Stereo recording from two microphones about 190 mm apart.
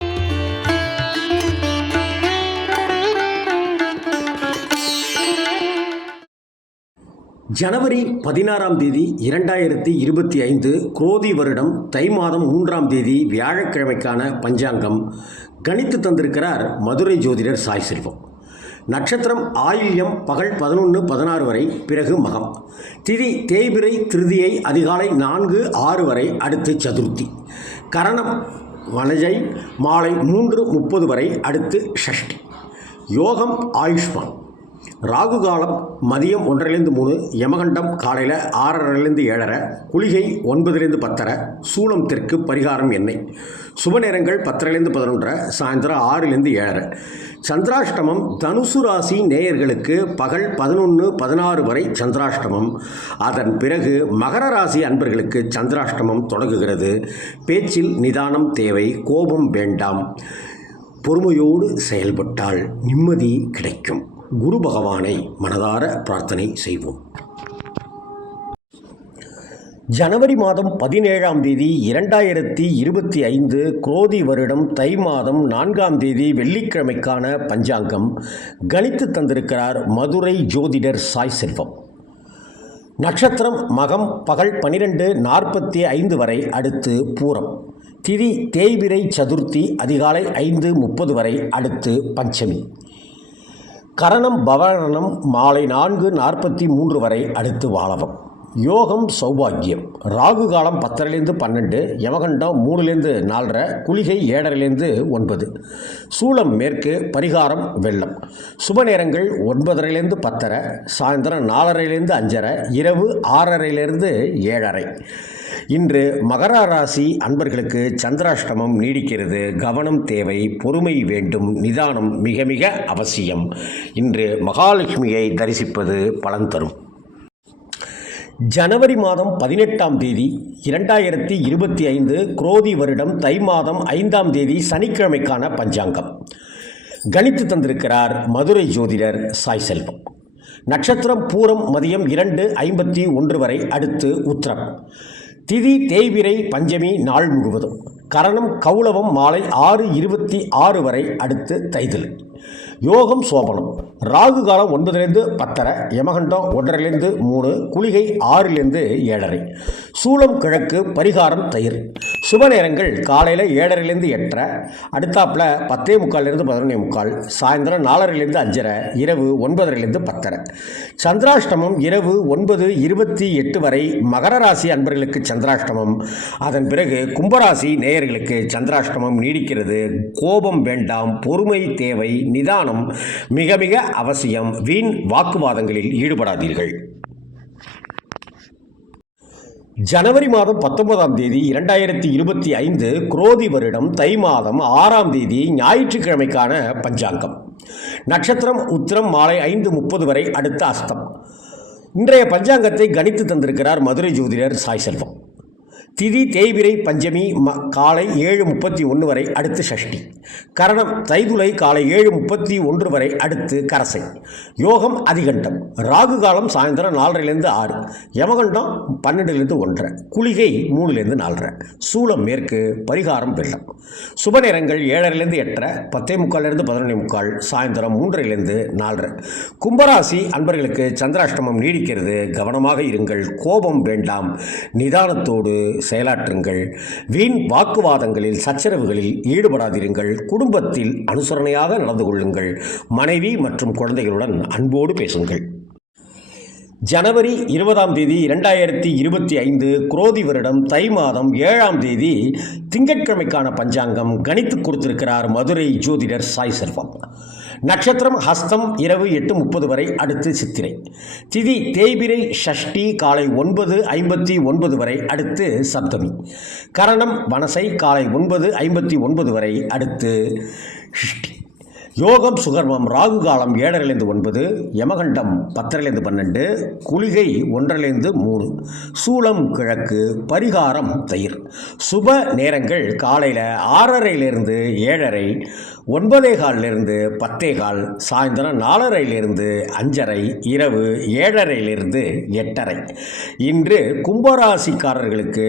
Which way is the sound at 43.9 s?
90° left.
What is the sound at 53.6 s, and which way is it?
A man's voice, 85° left.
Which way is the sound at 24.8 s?
60° left (ahead or behind).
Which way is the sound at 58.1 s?
75° left (ahead or behind).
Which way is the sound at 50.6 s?
90° left.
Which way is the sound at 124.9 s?
5° right (ahead or behind).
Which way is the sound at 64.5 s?
55° left (ahead or behind).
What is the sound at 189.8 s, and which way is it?
A man's voice, 35° left (ahead or behind).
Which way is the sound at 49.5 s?
90° left.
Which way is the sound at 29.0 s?
90° left.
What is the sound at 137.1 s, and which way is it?
A man's voice, 35° left (ahead or behind).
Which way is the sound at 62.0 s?
90° left.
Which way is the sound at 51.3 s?
65° left (ahead or behind).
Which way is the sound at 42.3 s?
90° left.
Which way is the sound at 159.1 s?
30° left (ahead or behind).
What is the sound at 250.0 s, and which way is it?
A man's voice, 35° left (ahead or behind).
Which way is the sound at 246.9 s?
35° left (ahead or behind).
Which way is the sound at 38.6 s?
90° left.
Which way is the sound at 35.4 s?
90° left.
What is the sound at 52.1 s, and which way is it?
Speech, 85° left.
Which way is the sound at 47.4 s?
55° left (ahead or behind).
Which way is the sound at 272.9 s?
35° left (ahead or behind).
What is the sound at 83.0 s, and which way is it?
A man's voice, 30° left (ahead or behind).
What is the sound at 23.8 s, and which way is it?
A man's voice, 15° left (ahead or behind).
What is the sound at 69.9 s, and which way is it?
A man's voice, 35° left (ahead or behind).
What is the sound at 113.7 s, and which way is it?
A man's voice, 35° left (ahead or behind).